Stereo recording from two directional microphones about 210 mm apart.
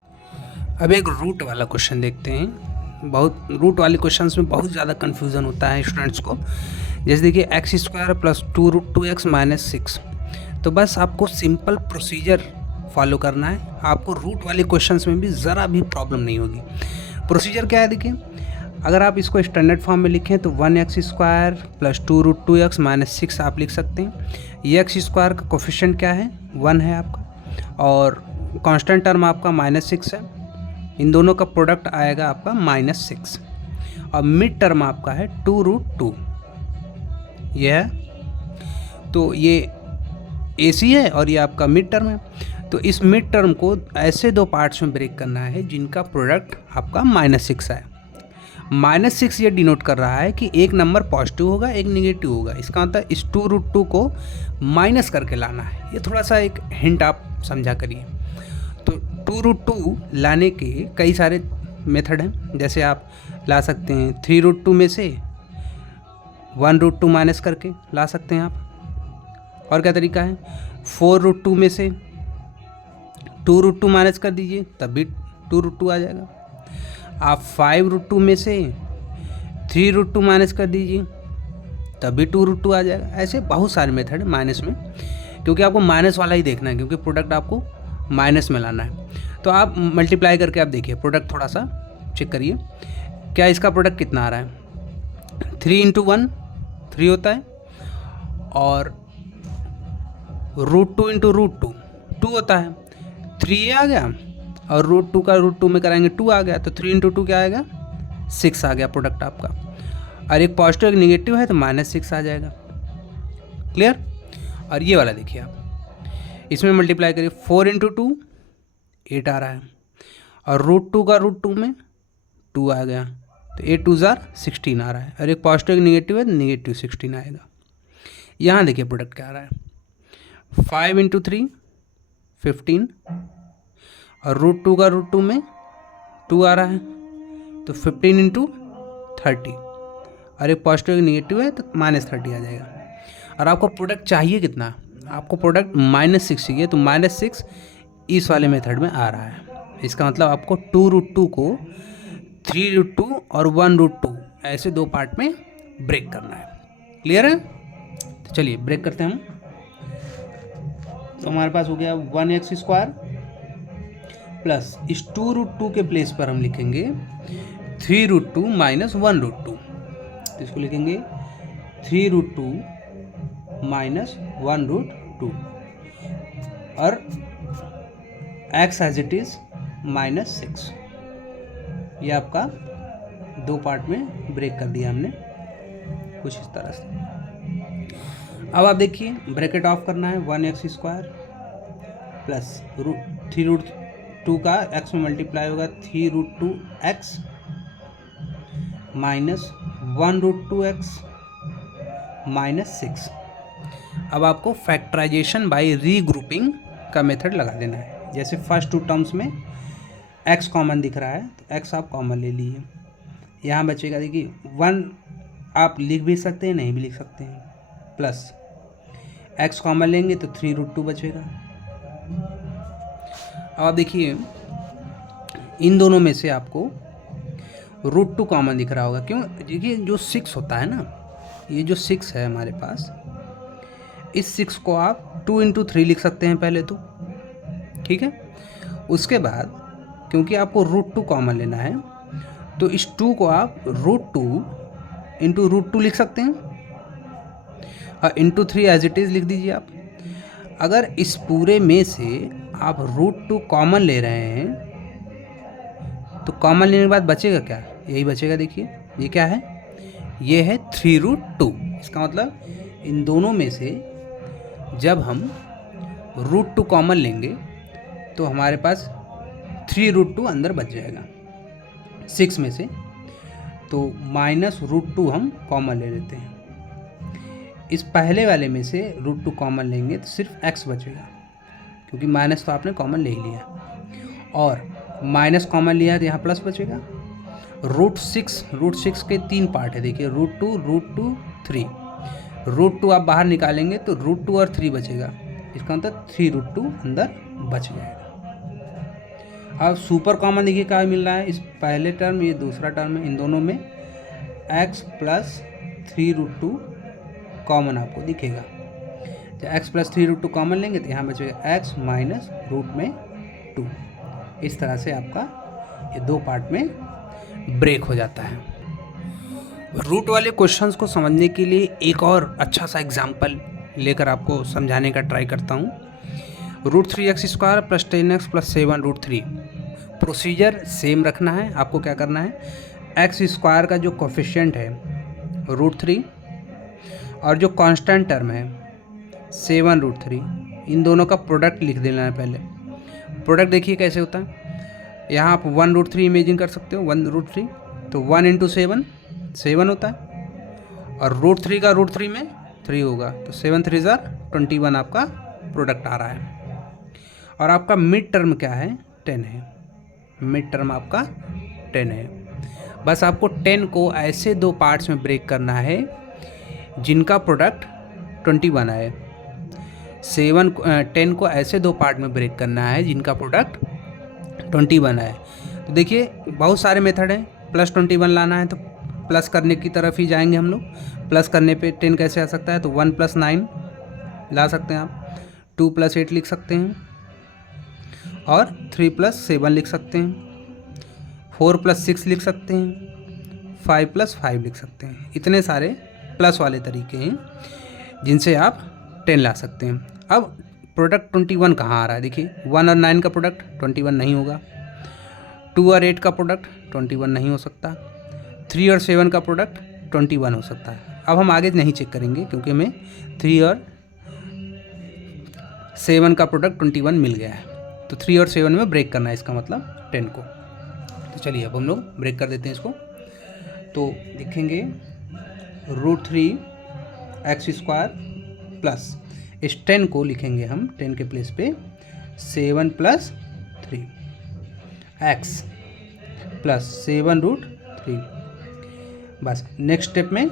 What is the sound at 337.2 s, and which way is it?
Speech, 45° left (ahead or behind).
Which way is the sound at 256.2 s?
45° left (ahead or behind).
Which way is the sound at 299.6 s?
40° left (ahead or behind).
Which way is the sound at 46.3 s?
55° left (ahead or behind).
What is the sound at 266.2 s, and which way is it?
Speech, 45° left (ahead or behind).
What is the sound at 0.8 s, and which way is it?
Speech, 55° left (ahead or behind).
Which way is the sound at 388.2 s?
50° left (ahead or behind).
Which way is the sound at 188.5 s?
40° left (ahead or behind).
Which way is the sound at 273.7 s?
40° left (ahead or behind).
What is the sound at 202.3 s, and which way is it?
A man's voice, 35° left (ahead or behind).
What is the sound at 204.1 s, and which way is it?
A man's voice, 50° left (ahead or behind).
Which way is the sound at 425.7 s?
35° left (ahead or behind).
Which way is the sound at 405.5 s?
50° left (ahead or behind).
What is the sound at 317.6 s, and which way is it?
Speech, 55° left (ahead or behind).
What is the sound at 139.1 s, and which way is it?
A man's voice, 50° left (ahead or behind).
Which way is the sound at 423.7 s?
35° left (ahead or behind).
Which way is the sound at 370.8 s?
50° left (ahead or behind).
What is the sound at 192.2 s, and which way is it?
A man's voice, 35° left (ahead or behind).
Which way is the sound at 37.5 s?
50° left (ahead or behind).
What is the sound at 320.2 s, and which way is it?
Speech, 55° left (ahead or behind).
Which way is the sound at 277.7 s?
40° left (ahead or behind).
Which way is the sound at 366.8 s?
55° left (ahead or behind).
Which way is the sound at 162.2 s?
35° left (ahead or behind).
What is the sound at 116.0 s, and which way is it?
A man's voice, 55° left (ahead or behind).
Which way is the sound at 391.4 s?
50° left (ahead or behind).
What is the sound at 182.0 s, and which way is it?
Speech, 35° left (ahead or behind).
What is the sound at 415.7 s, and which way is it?
A man's voice, 50° left (ahead or behind).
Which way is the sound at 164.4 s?
35° left (ahead or behind).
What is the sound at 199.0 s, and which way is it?
A man's voice, 35° left (ahead or behind).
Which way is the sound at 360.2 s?
45° left (ahead or behind).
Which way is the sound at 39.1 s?
55° left (ahead or behind).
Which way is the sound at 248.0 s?
50° left (ahead or behind).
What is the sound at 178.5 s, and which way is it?
Speech, 35° left (ahead or behind).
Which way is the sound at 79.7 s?
50° left (ahead or behind).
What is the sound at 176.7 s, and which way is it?
Speech, 30° left (ahead or behind).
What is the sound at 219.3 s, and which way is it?
Speech, 40° left (ahead or behind).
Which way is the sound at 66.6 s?
50° left (ahead or behind).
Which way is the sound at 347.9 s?
45° left (ahead or behind).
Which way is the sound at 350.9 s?
50° left (ahead or behind).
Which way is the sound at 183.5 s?
35° left (ahead or behind).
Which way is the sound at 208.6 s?
35° left (ahead or behind).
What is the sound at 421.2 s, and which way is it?
Speech, 45° left (ahead or behind).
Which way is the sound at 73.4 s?
50° left (ahead or behind).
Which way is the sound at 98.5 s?
50° left (ahead or behind).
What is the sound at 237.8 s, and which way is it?
Speech, 50° left (ahead or behind).